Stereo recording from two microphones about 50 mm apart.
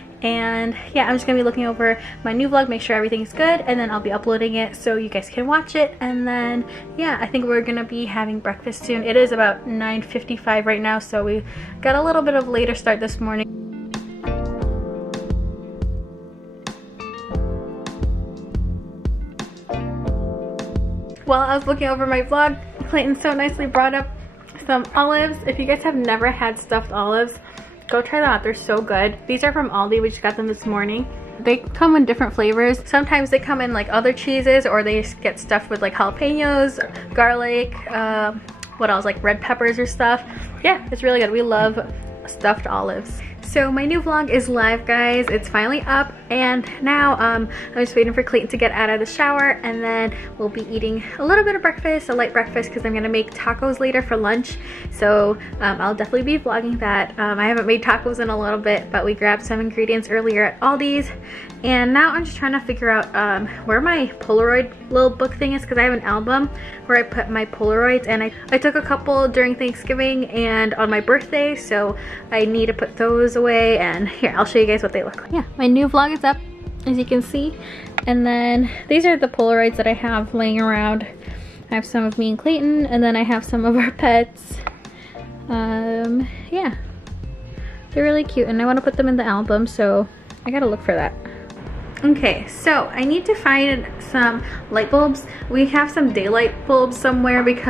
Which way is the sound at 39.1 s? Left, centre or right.
Centre.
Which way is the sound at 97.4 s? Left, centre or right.
Centre.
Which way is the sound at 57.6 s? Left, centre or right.
Centre.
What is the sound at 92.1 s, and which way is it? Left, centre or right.
A woman's voice, centre.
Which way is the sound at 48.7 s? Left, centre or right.
Centre.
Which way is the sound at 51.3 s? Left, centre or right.
Centre.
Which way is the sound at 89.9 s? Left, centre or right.
Left.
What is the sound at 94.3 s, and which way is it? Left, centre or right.
A woman's voice, centre.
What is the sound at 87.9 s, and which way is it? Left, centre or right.
A woman's voice, centre.